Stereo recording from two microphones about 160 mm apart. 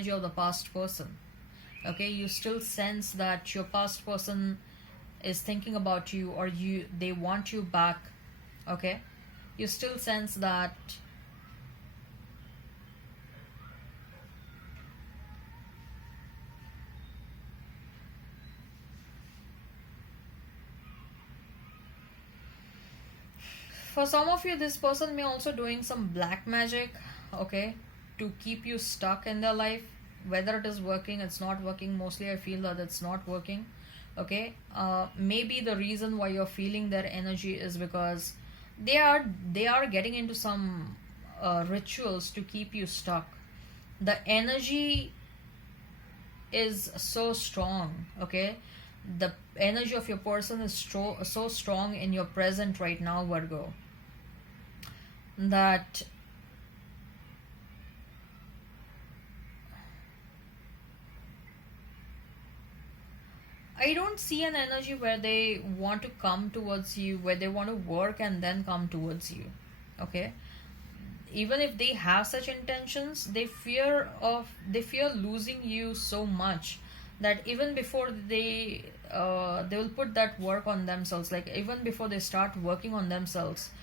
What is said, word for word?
of the past person. Okay, you still sense that your past person is thinking about you, or you they want you back. Okay, you still sense that for some of you, this person may also doing some black magic, okay, to keep you stuck in their life. Whether it is working, it's not working. Mostly I feel that it's not working. Okay, uh, maybe the reason why you're feeling their energy is because they are they are getting into some uh, rituals to keep you stuck. The energy is so strong. Okay, the energy of your person is stro- so strong in your present right now, Virgo, that I don't see an energy where they want to come towards you, where they want to work and then come towards you. Okay, even if they have such intentions, they fear of they fear losing you so much that even before they uh, they will put that work on themselves, like even before they start working on themselves,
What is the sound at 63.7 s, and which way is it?
A woman's voice, 60° left (ahead or behind).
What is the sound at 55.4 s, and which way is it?
Speech, 60° left (ahead or behind).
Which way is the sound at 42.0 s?
60° left (ahead or behind).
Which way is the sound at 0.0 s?
65° left (ahead or behind).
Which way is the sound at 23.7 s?
60° left (ahead or behind).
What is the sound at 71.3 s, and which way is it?
A woman's voice, 60° left (ahead or behind).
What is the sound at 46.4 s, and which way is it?
Speech, 65° left (ahead or behind).